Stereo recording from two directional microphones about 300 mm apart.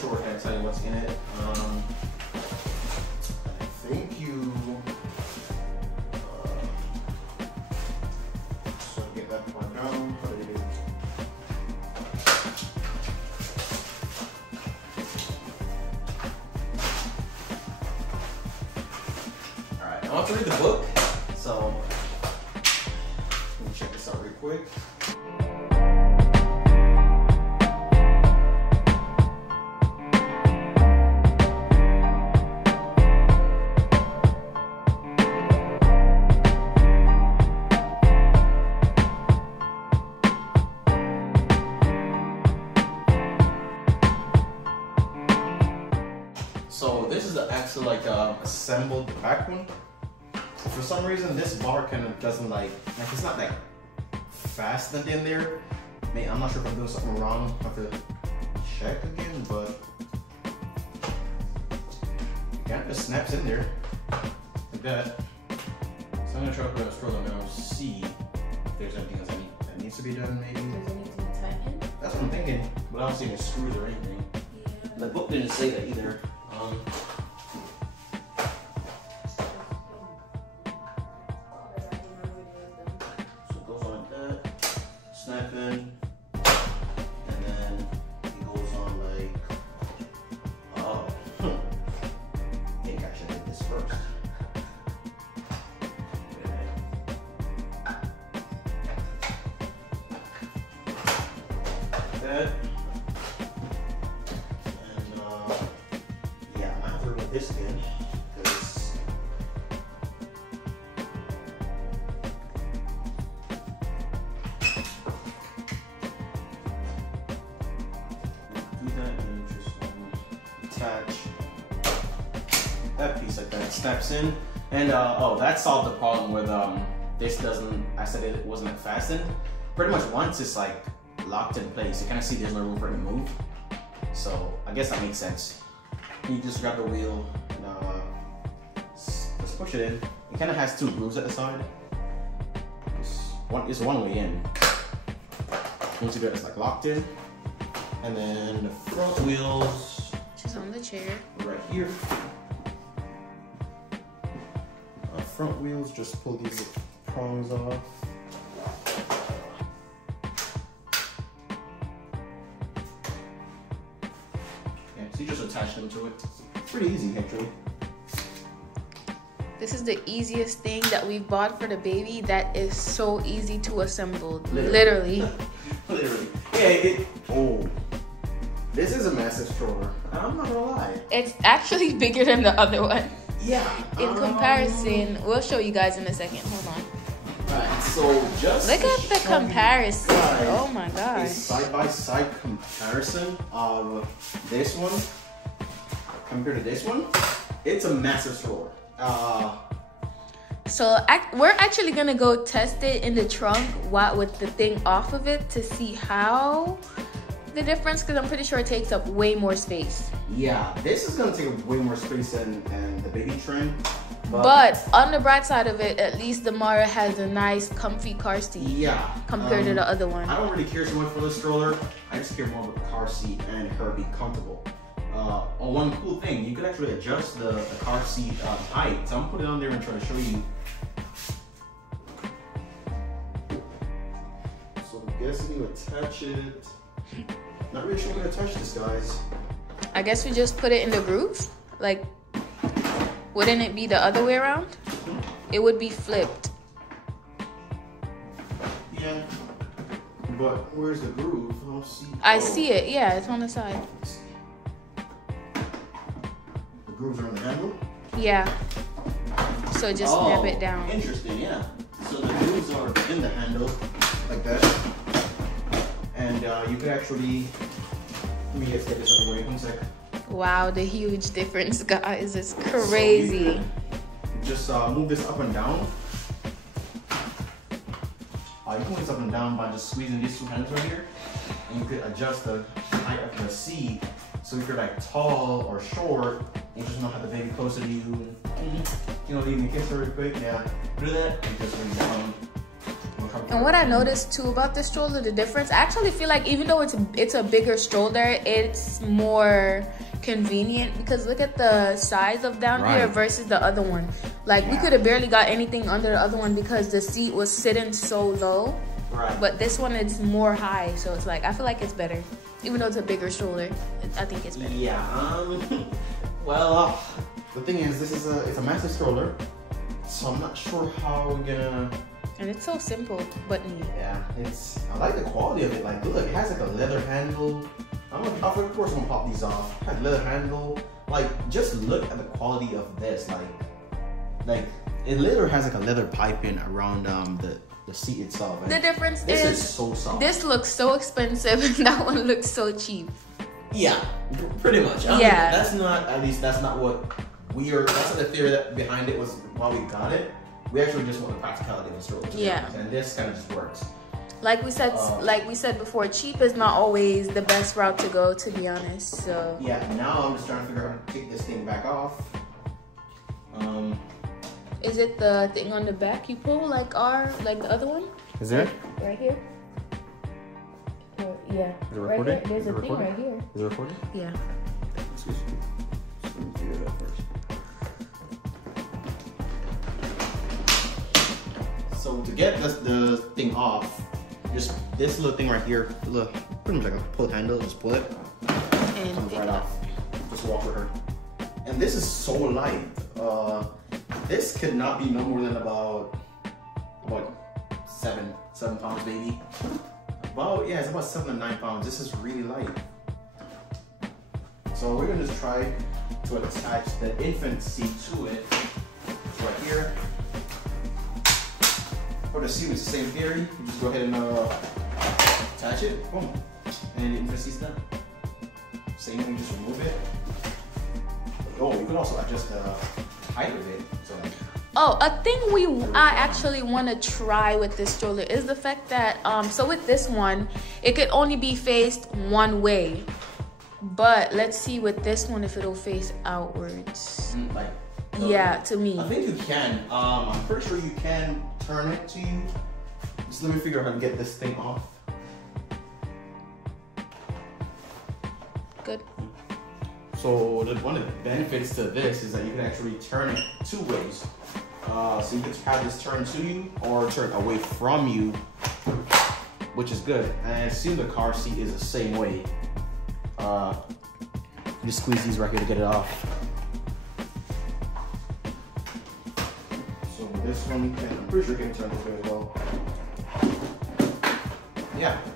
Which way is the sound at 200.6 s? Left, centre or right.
Centre.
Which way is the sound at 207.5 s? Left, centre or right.
Centre.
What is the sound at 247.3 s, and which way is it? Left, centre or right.
Music, centre.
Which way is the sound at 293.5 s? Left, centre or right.
Centre.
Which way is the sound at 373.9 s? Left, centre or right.
Centre.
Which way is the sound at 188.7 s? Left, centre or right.
Centre.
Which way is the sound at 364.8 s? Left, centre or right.
Centre.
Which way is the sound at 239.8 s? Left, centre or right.
Centre.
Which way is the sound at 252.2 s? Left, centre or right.
Centre.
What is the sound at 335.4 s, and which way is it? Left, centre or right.
Speech, right.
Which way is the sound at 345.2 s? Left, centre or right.
Centre.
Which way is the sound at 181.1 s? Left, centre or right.
Centre.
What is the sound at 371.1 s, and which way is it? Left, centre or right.
Music, centre.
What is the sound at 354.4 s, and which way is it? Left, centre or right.
A woman's voice, centre.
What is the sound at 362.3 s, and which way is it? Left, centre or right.
Music, centre.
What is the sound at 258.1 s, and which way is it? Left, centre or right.
Speech, centre.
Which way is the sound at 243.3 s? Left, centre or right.
Centre.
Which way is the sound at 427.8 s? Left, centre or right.
Centre.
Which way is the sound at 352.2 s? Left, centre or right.
Centre.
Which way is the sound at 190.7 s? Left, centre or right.
Centre.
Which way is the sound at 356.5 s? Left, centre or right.
Centre.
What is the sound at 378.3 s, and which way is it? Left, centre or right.
Music, centre.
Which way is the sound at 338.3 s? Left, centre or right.
Centre.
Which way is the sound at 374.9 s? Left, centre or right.
Centre.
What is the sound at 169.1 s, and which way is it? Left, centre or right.
Speech, centre.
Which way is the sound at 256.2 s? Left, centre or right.
Centre.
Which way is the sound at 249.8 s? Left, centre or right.
Centre.